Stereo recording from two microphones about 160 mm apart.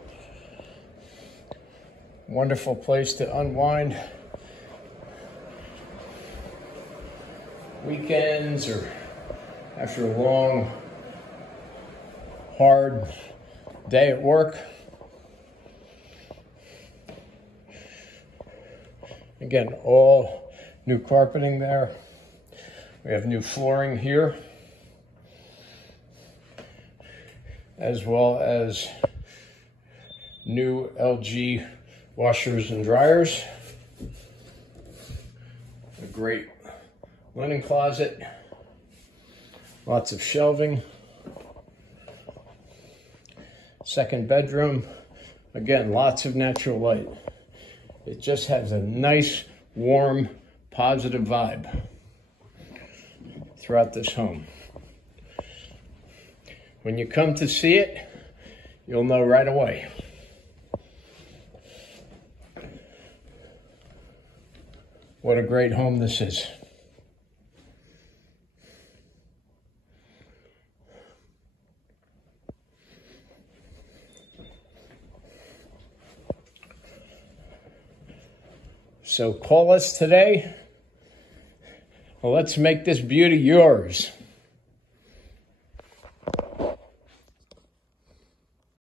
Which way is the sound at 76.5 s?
15° right (ahead or behind).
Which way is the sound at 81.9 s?
5° right (ahead or behind).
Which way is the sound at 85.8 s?
35° left (ahead or behind).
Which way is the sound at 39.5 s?
20° right (ahead or behind).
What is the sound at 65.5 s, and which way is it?
Speech, centre (ahead or behind).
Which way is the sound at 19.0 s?
10° right (ahead or behind).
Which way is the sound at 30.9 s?
Centre (ahead or behind).